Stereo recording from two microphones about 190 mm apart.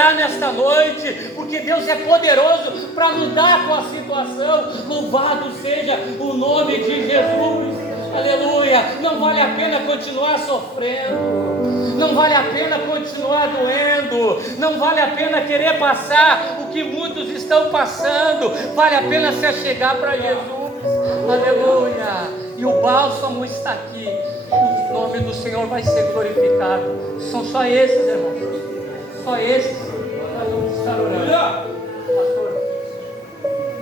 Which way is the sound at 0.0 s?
15° left (ahead or behind).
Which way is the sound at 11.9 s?
20° left (ahead or behind).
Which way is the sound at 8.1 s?
30° left (ahead or behind).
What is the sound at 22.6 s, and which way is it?
Music, 10° right (ahead or behind).